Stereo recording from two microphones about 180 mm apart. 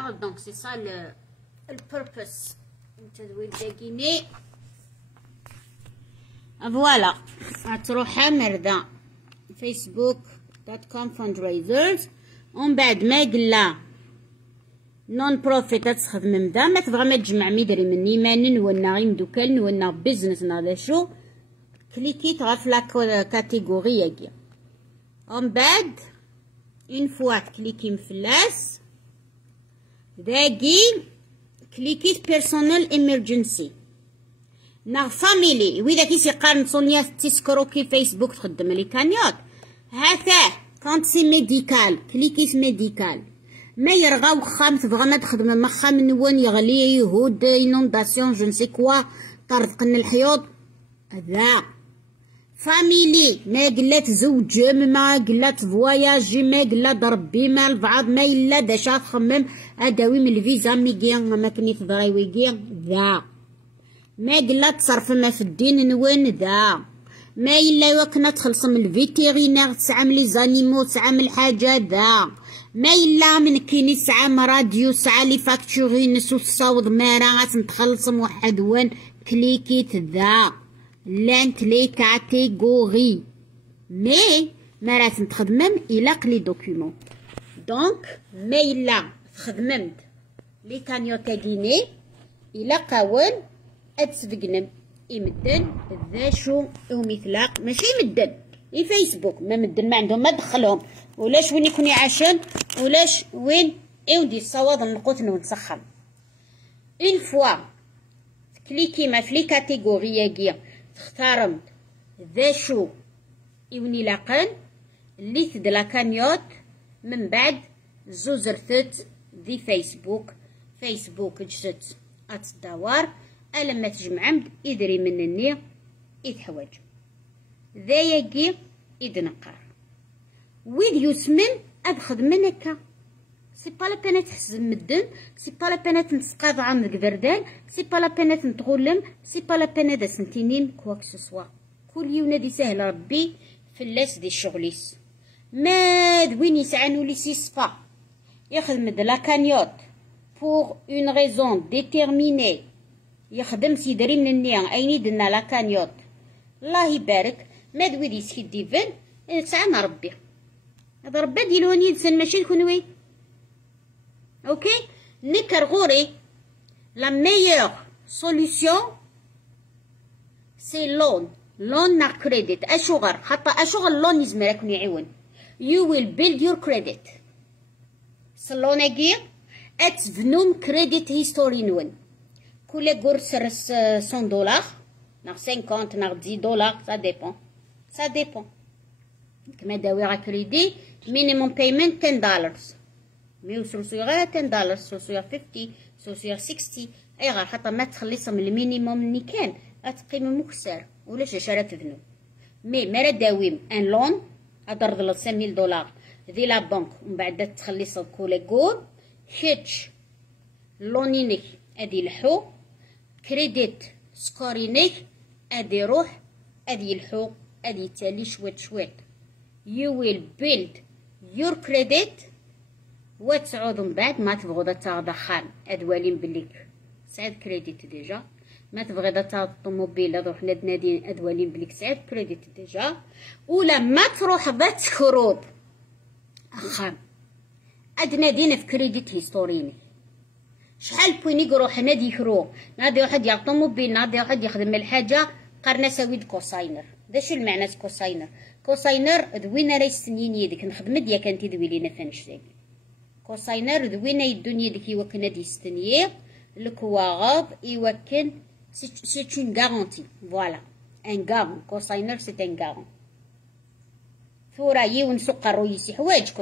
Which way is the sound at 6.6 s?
15° left (ahead or behind).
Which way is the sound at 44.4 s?
25° right (ahead or behind).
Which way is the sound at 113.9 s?
10° left (ahead or behind).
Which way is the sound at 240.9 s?
20° left (ahead or behind).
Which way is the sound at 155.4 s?
10° left (ahead or behind).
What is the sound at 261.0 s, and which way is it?
A woman's voice, 10° left (ahead or behind).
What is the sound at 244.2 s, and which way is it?
A woman's voice, 10° left (ahead or behind).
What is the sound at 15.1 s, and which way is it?
A man's voice, 5° right (ahead or behind).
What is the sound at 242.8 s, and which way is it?
A woman's voice, 45° right (ahead or behind).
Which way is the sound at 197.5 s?
15° left (ahead or behind).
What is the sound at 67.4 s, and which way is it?
A woman's voice, 20° right (ahead or behind).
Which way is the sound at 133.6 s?
10° left (ahead or behind).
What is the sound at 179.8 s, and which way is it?
A woman's voice, 15° left (ahead or behind).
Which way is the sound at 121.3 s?
15° left (ahead or behind).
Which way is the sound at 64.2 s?
20° right (ahead or behind).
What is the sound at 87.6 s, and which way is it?
A woman's voice, 5° right (ahead or behind).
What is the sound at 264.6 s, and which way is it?
A woman's voice, 10° left (ahead or behind).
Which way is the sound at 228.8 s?
15° left (ahead or behind).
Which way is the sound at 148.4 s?
10° left (ahead or behind).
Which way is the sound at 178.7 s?
5° left (ahead or behind).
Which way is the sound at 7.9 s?
5° right (ahead or behind).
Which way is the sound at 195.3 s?
55° left (ahead or behind).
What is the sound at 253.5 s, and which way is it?
A woman's voice, 10° left (ahead or behind).